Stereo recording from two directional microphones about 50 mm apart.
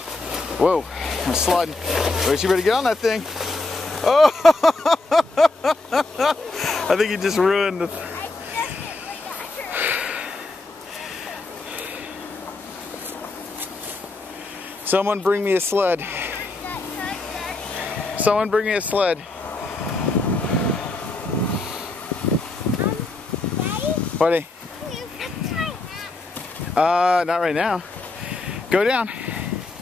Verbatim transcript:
Whoa, I'm sliding. Wait, you better get on that thing. Oh, I think he just ruined the. Someone bring me a sled. Someone bring me a sled. Buddy. Uh, not right now. Go down.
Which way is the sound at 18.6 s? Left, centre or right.
Right.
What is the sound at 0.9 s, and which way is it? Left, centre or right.
Speech, centre.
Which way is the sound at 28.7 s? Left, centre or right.
Centre.